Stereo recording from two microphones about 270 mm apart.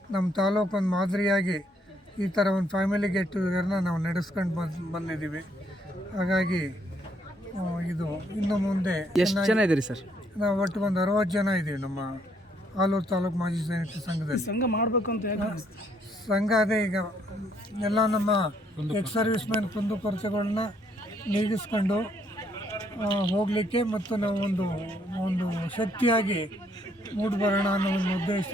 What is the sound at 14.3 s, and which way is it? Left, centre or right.
Speech, left.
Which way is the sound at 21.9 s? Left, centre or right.
Centre.